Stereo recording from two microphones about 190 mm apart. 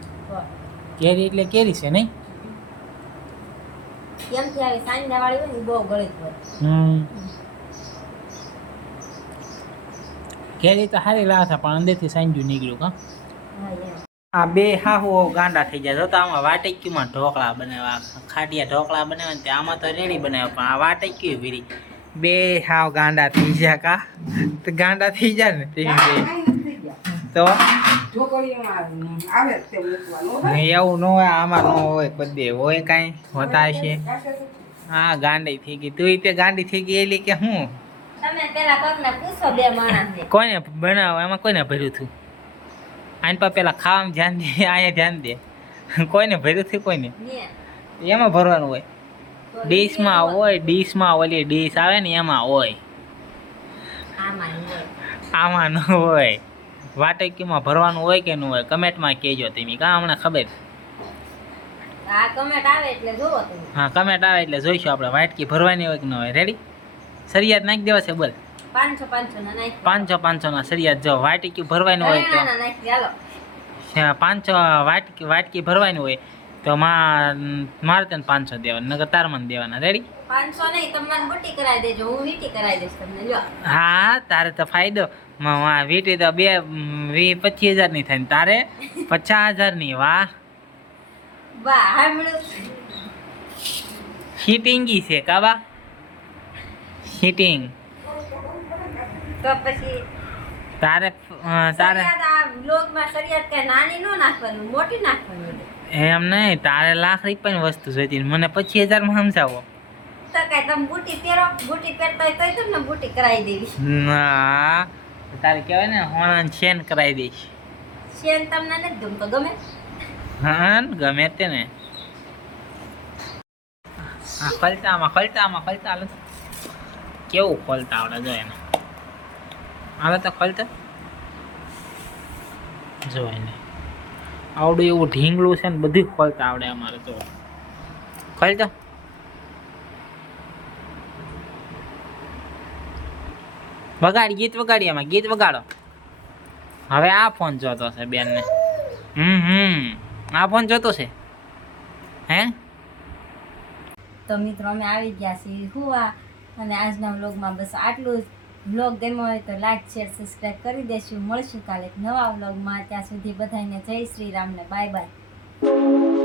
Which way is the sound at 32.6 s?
5° right (ahead or behind).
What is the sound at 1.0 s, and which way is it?
Speech, 25° right (ahead or behind).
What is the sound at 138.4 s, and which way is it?
Speech, 10° right (ahead or behind).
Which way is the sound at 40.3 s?
10° right (ahead or behind).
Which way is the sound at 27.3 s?
5° right (ahead or behind).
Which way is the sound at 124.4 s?
10° right (ahead or behind).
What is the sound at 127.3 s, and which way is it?
Speech, 10° right (ahead or behind).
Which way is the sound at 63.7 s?
5° right (ahead or behind).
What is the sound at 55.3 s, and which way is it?
Speech, 5° right (ahead or behind).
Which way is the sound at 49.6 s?
5° right (ahead or behind).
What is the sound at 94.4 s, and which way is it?
Speech, 5° right (ahead or behind).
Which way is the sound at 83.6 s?
10° right (ahead or behind).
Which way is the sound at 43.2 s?
5° right (ahead or behind).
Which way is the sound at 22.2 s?
20° right (ahead or behind).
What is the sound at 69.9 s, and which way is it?
Speech, 5° right (ahead or behind).